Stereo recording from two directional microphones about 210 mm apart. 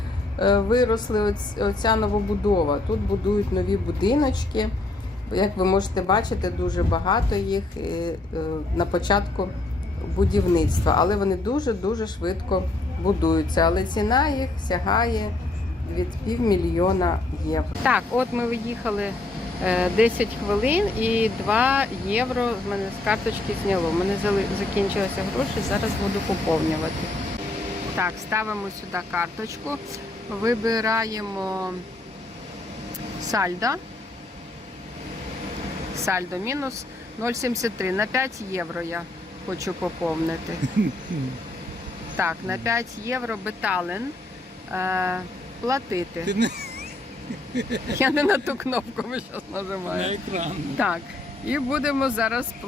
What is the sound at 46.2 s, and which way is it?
Speech, 55° right (ahead or behind).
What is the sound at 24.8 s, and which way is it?
Speech, 10° right (ahead or behind).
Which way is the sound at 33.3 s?
15° right (ahead or behind).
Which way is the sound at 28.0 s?
10° right (ahead or behind).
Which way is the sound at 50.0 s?
35° right (ahead or behind).